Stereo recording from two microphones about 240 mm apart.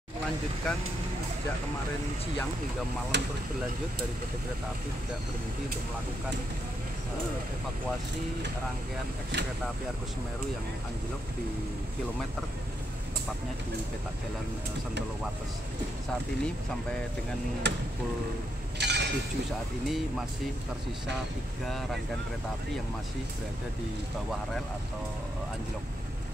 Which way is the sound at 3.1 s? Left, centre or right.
Right.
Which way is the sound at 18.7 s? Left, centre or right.
Right.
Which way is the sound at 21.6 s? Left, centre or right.
Centre.